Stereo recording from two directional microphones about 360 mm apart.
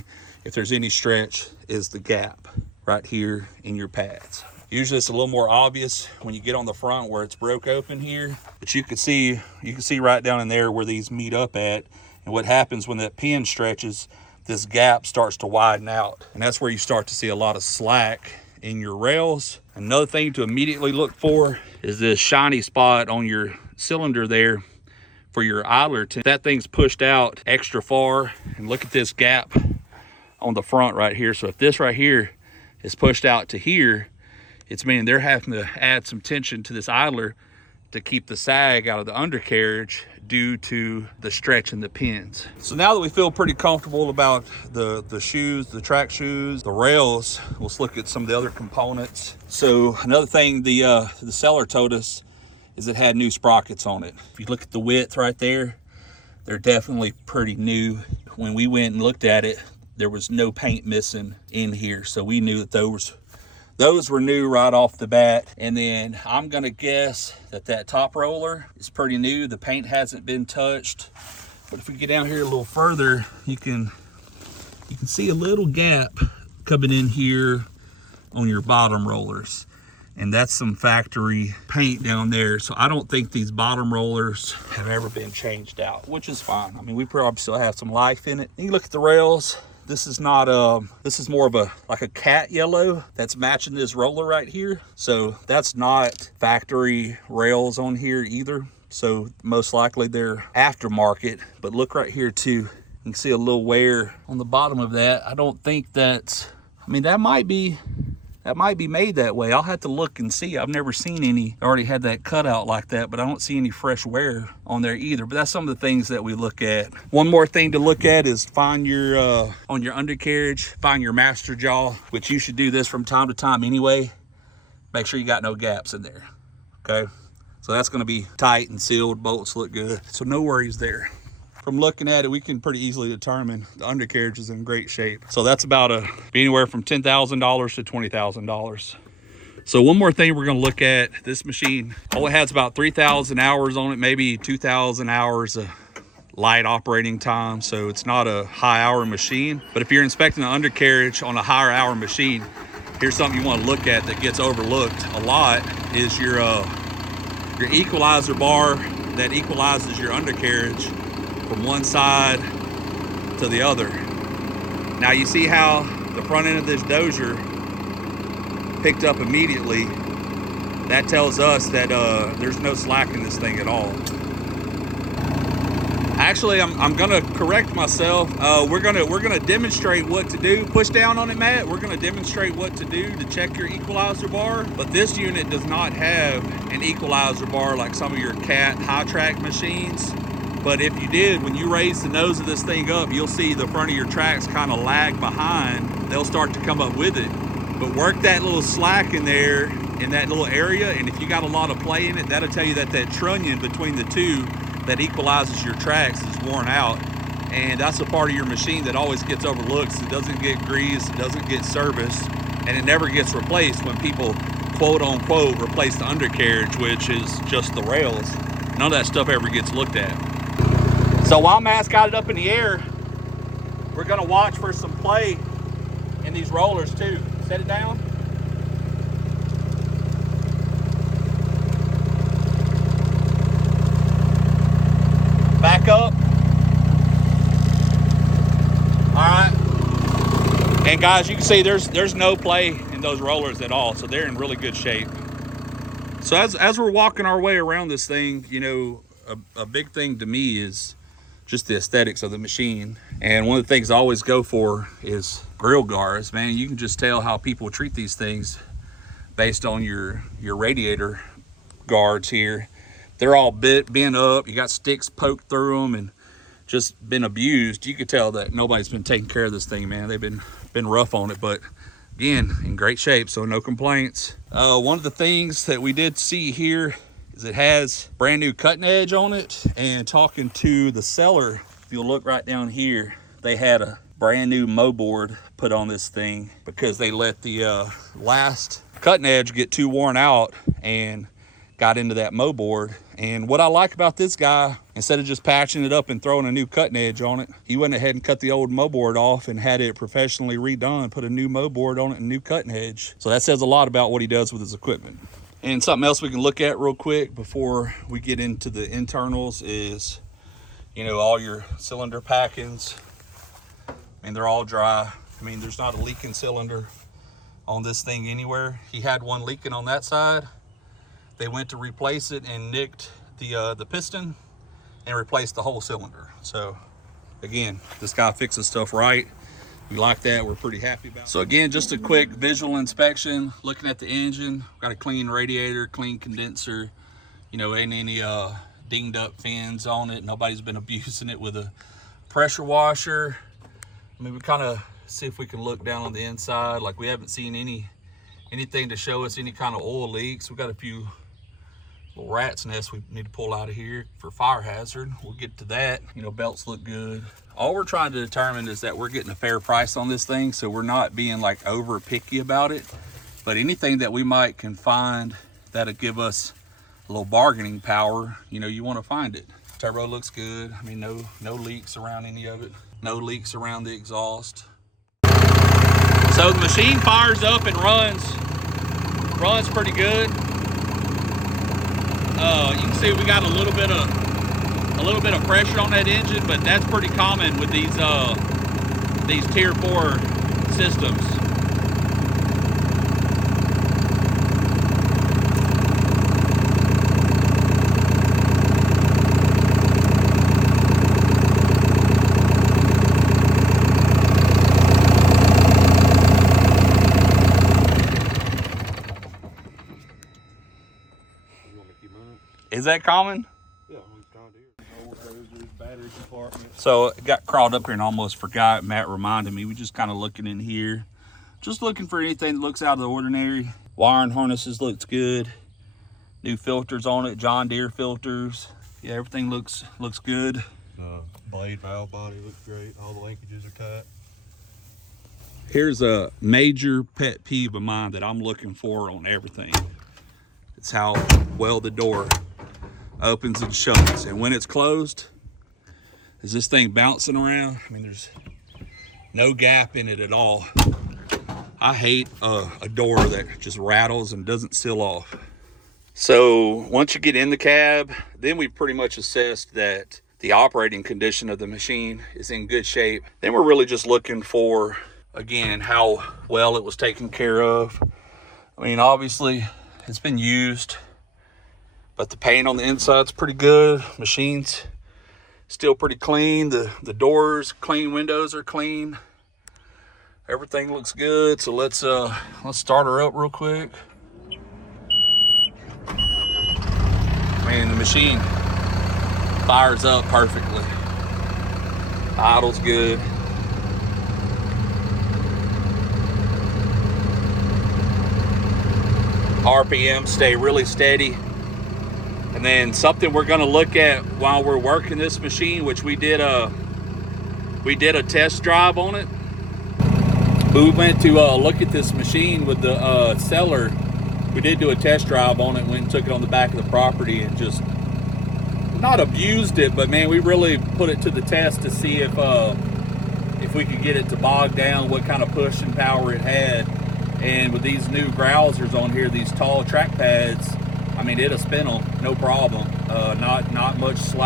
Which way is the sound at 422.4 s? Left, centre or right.
Centre.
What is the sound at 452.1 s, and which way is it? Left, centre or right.
Speech, centre.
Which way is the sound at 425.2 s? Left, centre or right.
Centre.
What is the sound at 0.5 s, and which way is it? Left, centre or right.
Speech, right.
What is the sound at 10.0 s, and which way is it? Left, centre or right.
Speech, centre.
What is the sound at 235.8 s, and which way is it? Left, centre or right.
Vehicle, centre.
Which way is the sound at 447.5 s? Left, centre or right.
Right.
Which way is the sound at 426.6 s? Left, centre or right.
Centre.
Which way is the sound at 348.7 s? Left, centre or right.
Centre.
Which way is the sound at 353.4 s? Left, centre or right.
Centre.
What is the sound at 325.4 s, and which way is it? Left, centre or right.
Speech, centre.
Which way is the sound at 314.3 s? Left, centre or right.
Centre.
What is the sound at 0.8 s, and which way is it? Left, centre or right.
Speech, centre.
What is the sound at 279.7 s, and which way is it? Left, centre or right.
Speech, right.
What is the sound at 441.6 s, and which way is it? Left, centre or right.
Speech, centre.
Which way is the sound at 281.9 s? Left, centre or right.
Centre.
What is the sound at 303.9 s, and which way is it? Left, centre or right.
Speech, centre.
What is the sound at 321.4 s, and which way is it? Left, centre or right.
Speech, centre.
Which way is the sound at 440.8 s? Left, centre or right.
Centre.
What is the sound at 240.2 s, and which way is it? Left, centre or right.
Vehicle, centre.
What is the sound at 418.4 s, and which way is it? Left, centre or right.
Speech, centre.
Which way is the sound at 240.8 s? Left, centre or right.
Centre.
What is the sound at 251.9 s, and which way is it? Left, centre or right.
Speech, centre.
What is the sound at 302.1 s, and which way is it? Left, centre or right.
Speech, centre.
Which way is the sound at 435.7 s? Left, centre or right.
Centre.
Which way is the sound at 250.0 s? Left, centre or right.
Centre.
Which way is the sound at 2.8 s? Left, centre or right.
Centre.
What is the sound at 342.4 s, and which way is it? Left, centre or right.
Speech, centre.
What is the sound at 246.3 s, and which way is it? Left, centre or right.
Speech, centre.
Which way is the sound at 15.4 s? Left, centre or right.
Centre.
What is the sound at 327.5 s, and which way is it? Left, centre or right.
Speech, centre.